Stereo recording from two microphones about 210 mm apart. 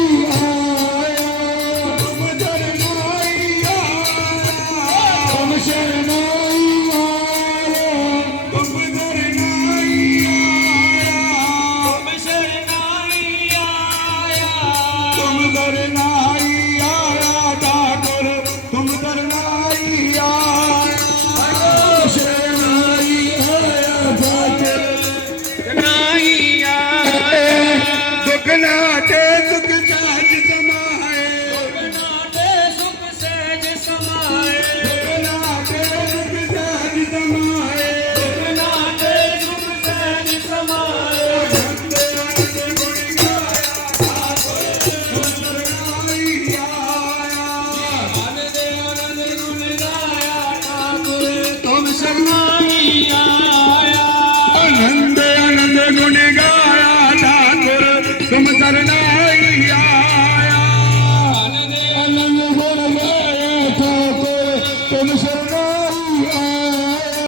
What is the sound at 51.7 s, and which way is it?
Music, 45° left (ahead or behind).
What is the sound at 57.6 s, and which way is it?
Music, 55° left (ahead or behind).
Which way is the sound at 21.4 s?
55° left (ahead or behind).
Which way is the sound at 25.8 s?
5° left (ahead or behind).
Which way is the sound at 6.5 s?
20° left (ahead or behind).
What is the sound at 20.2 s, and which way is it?
Music, 25° left (ahead or behind).